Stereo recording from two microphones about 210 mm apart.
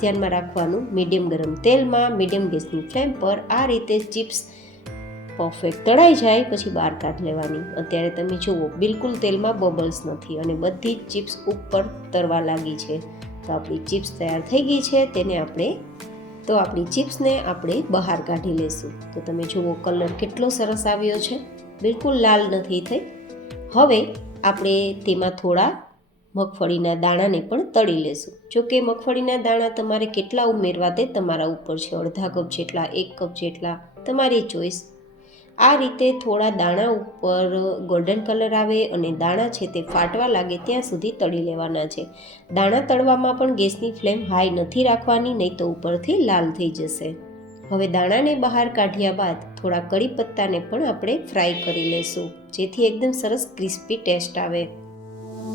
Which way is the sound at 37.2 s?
35° left (ahead or behind).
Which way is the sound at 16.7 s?
35° left (ahead or behind).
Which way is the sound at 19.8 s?
35° left (ahead or behind).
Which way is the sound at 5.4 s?
30° left (ahead or behind).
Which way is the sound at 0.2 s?
35° left (ahead or behind).